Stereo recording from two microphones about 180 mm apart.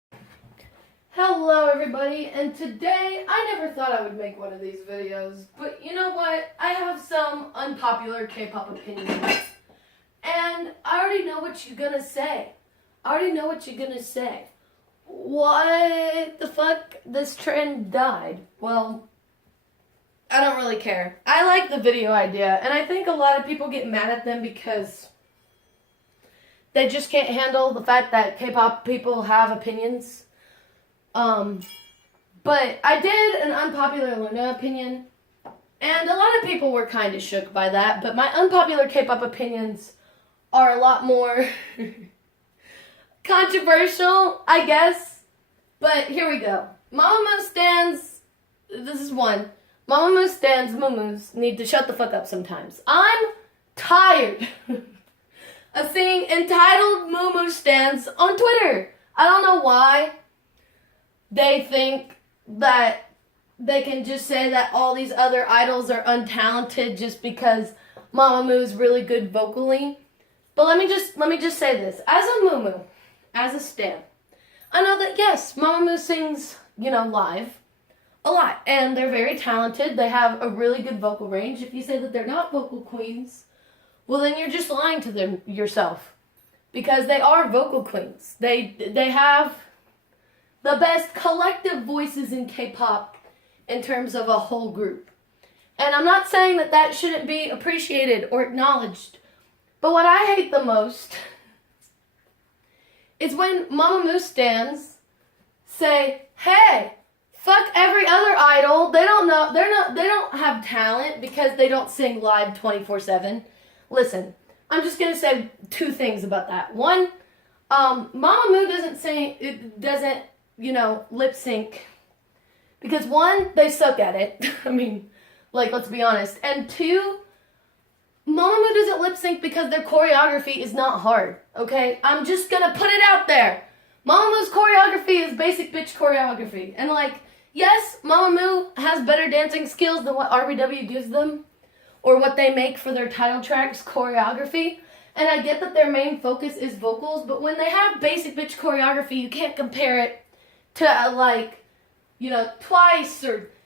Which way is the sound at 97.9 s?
55° right (ahead or behind).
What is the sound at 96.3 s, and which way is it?
Speech, 5° right (ahead or behind).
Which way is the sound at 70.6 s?
30° right (ahead or behind).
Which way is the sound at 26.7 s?
35° left (ahead or behind).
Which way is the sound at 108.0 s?
25° right (ahead or behind).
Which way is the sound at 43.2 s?
45° right (ahead or behind).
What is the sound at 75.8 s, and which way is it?
Speech, 20° left (ahead or behind).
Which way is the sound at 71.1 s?
5° right (ahead or behind).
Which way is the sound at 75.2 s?
40° left (ahead or behind).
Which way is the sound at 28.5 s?
35° right (ahead or behind).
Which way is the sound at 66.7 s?
30° left (ahead or behind).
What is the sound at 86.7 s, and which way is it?
A woman's voice, 35° right (ahead or behind).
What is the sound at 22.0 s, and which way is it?
A woman's voice, 30° right (ahead or behind).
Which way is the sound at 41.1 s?
65° right (ahead or behind).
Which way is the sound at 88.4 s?
40° right (ahead or behind).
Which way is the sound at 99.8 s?
10° right (ahead or behind).